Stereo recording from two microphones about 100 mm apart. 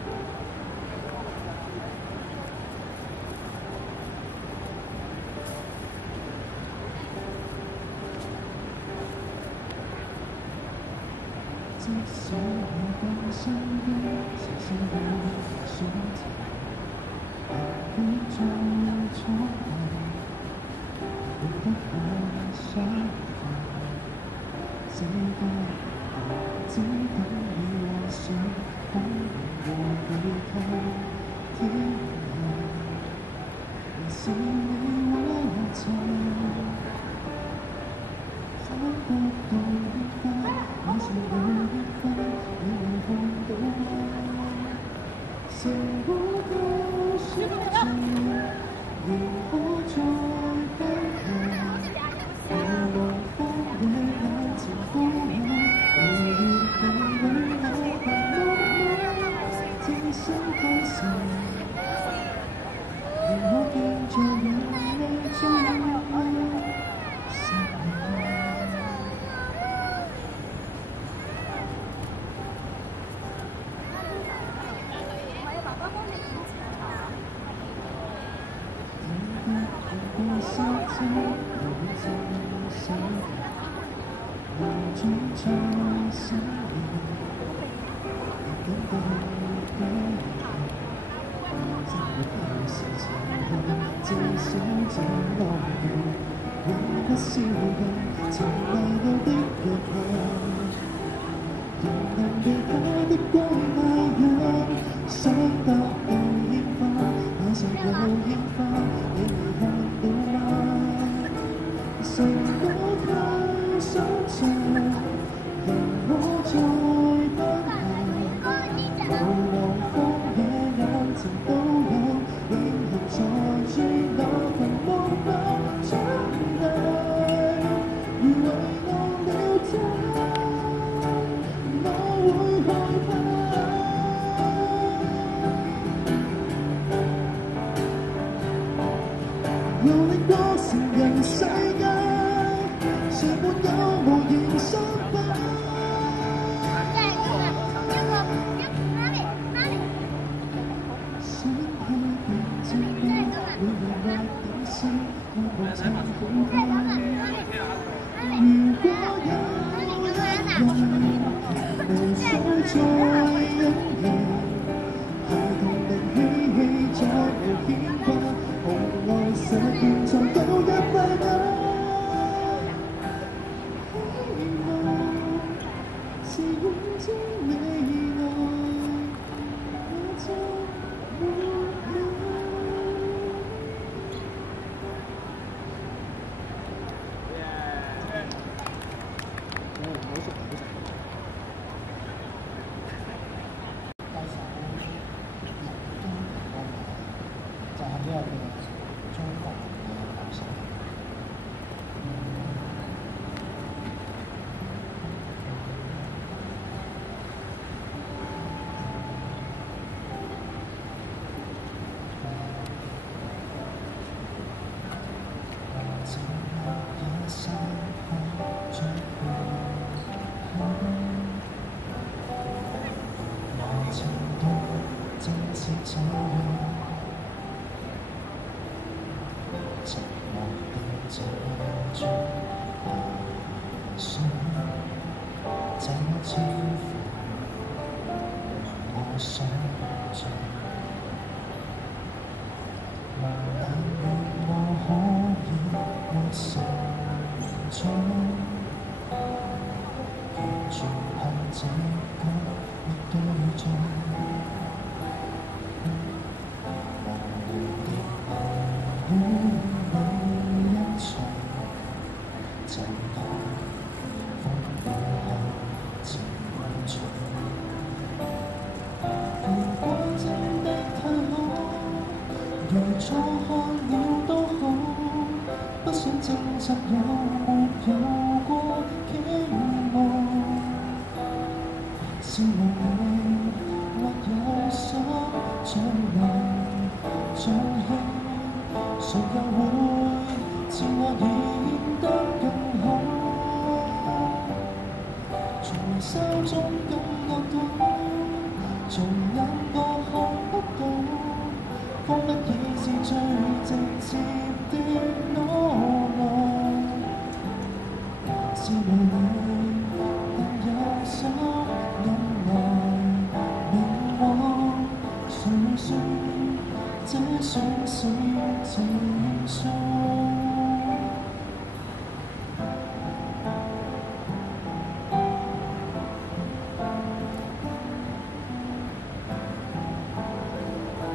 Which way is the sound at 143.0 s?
10° left (ahead or behind).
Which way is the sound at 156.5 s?
20° right (ahead or behind).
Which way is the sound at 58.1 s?
20° right (ahead or behind).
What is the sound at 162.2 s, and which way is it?
Music, 15° left (ahead or behind).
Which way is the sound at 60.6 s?
20° right (ahead or behind).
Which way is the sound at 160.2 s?
10° right (ahead or behind).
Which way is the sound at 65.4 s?
20° right (ahead or behind).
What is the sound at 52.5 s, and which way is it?
Music, 15° right (ahead or behind).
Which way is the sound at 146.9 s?
20° right (ahead or behind).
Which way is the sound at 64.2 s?
20° right (ahead or behind).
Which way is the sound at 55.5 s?
20° right (ahead or behind).